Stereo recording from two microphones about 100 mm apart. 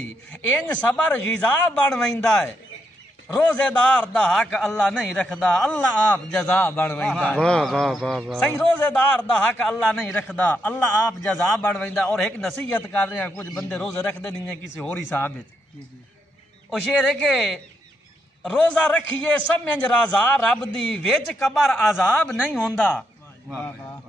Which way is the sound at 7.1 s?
10° left (ahead or behind).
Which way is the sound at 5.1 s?
15° left (ahead or behind).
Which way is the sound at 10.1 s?
15° left (ahead or behind).